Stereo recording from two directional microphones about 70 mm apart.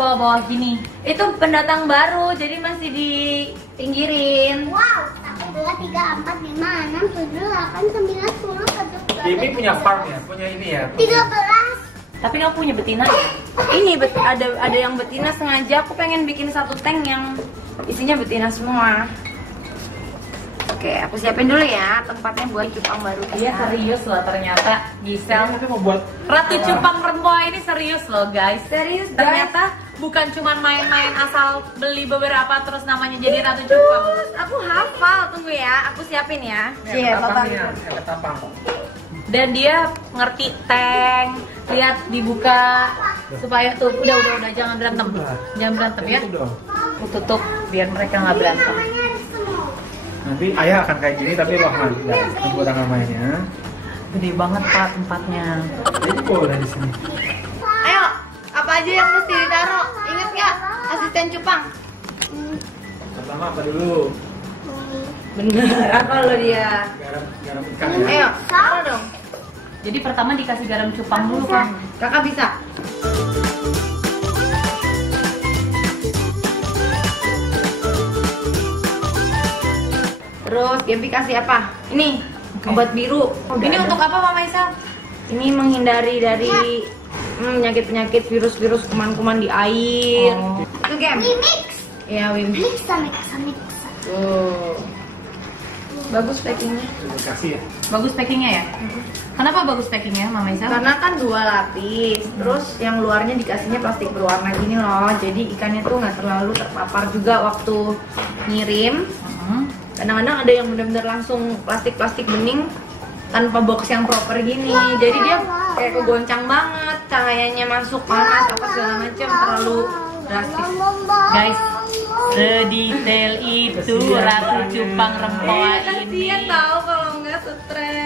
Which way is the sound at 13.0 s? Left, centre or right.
Left.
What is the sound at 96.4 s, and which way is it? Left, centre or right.
Speech, left.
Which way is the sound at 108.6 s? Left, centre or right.
Left.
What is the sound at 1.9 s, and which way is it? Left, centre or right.
A woman's voice, left.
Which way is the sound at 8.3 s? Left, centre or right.
Centre.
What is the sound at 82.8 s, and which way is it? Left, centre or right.
Speech, left.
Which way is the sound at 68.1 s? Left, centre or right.
Left.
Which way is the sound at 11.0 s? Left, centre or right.
Left.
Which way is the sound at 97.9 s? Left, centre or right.
Right.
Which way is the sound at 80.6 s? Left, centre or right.
Right.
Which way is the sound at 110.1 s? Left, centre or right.
Left.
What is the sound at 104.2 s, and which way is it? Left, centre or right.
Speech, left.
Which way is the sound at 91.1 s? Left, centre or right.
Left.